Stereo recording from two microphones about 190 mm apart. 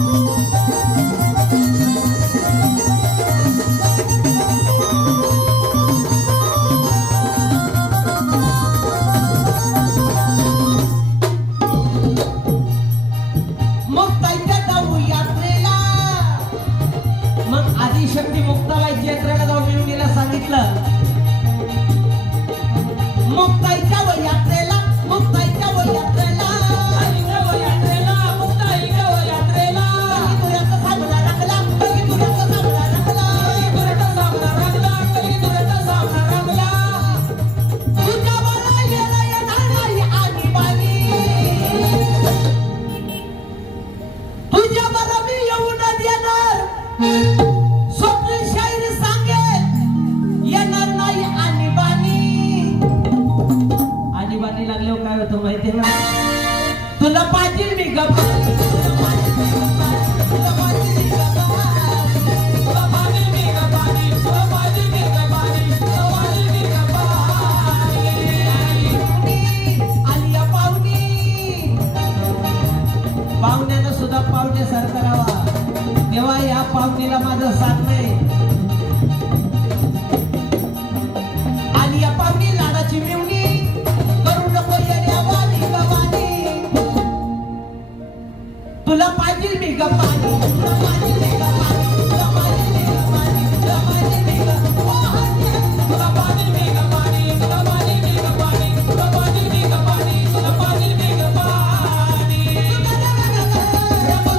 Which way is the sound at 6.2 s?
30° right (ahead or behind).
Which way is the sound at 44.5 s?
30° right (ahead or behind).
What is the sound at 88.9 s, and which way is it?
Music, 30° right (ahead or behind).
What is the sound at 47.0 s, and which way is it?
Music, 30° right (ahead or behind).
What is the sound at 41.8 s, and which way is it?
Music, 30° right (ahead or behind).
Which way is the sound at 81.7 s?
30° right (ahead or behind).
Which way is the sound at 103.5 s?
35° right (ahead or behind).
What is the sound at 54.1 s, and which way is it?
Music, 30° right (ahead or behind).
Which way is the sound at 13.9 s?
30° right (ahead or behind).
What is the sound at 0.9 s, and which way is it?
Music, 45° right (ahead or behind).